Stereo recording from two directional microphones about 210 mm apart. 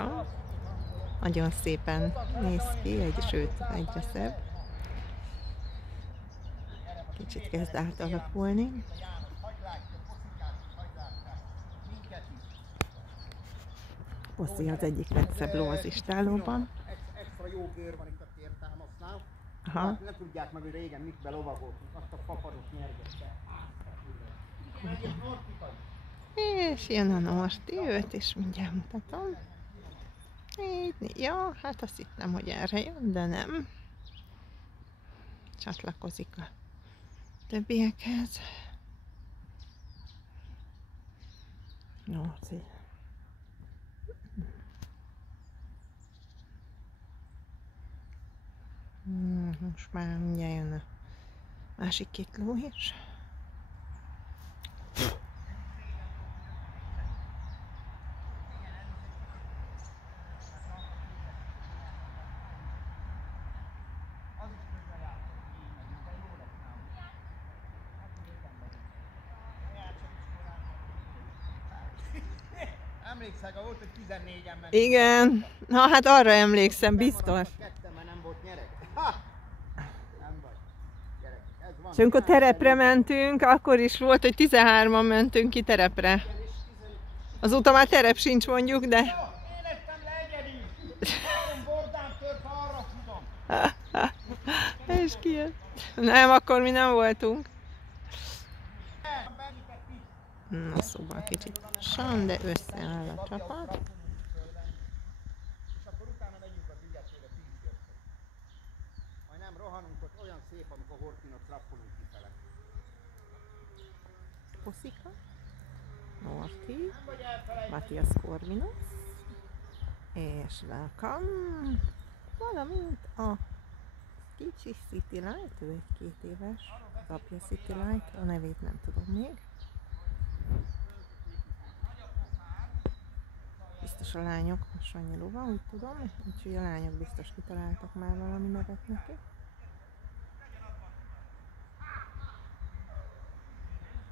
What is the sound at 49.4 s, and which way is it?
Speech, centre (ahead or behind).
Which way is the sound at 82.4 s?
10° right (ahead or behind).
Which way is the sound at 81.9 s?
10° right (ahead or behind).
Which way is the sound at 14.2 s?
10° right (ahead or behind).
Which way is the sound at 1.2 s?
Centre (ahead or behind).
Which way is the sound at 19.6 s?
10° right (ahead or behind).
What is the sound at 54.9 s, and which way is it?
Dog, 15° left (ahead or behind).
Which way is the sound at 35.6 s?
5° right (ahead or behind).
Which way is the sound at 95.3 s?
Centre (ahead or behind).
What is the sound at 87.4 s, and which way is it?
Speech, 5° right (ahead or behind).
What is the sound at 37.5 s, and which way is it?
A child's voice, 5° right (ahead or behind).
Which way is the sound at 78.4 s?
10° right (ahead or behind).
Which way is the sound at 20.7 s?
10° right (ahead or behind).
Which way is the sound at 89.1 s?
45° right (ahead or behind).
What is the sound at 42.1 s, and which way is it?
Speech, 10° right (ahead or behind).